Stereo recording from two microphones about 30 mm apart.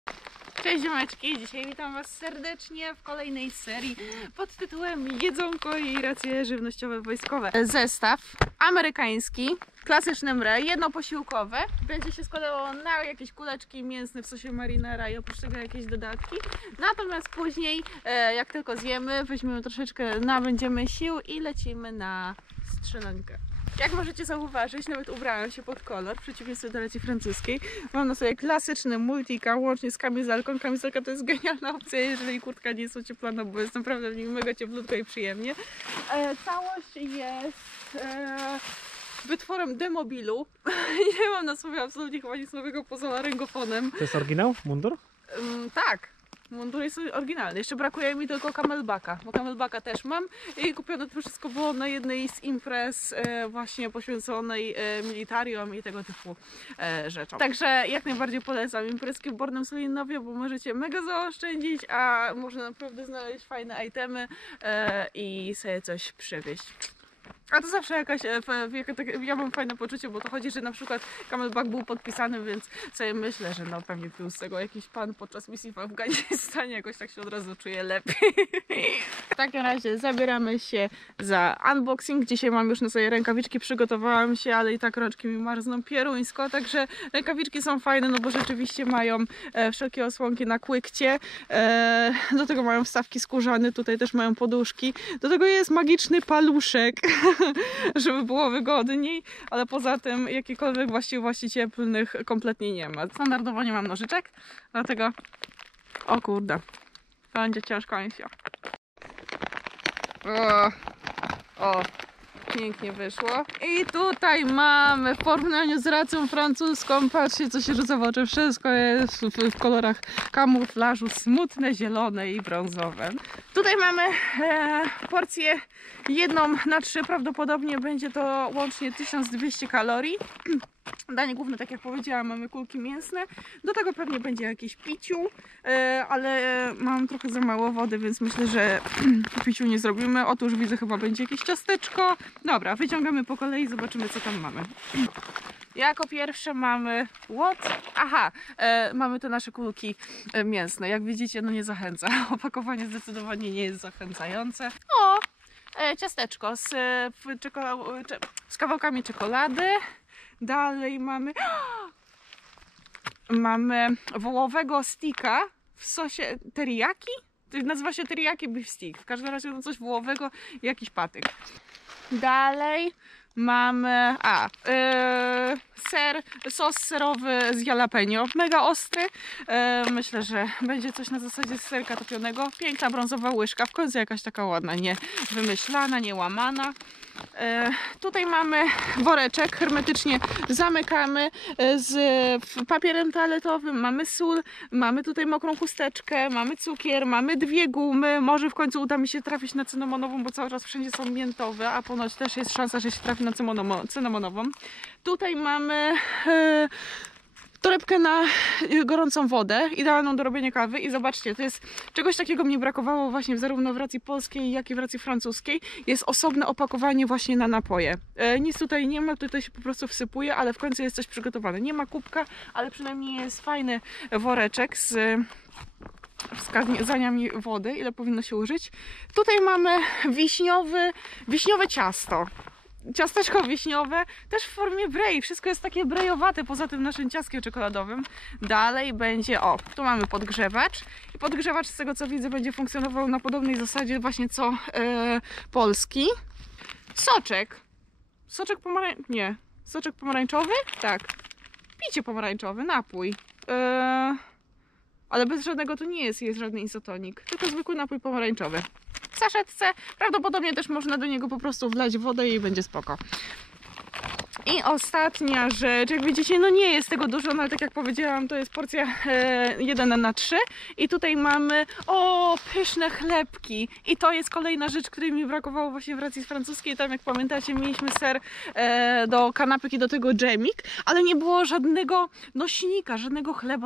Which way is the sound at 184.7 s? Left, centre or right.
Left.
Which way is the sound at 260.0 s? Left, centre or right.
Left.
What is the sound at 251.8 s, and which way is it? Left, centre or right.
Speech, left.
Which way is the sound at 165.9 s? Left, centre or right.
Left.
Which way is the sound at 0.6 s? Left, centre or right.
Left.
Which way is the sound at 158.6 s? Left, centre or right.
Left.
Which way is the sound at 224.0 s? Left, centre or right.
Left.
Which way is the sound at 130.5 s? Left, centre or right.
Left.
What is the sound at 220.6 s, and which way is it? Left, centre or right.
Speech, left.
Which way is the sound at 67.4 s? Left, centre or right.
Left.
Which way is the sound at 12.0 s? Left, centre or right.
Left.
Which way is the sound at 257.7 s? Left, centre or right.
Left.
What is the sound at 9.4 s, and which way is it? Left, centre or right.
Speech, left.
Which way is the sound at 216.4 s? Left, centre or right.
Left.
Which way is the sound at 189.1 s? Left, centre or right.
Centre.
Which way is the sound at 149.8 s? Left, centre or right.
Left.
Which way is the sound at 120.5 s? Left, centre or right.
Left.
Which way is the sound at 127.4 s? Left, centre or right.
Left.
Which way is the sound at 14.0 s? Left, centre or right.
Left.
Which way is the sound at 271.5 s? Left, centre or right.
Left.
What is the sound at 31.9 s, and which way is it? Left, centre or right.
Speech, left.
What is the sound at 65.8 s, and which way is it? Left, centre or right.
Speech, left.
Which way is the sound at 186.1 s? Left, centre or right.
Left.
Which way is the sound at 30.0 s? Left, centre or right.
Left.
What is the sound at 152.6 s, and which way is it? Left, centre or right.
Speech, left.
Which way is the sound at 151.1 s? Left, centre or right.
Left.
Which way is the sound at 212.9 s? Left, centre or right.
Left.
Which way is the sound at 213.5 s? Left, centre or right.
Left.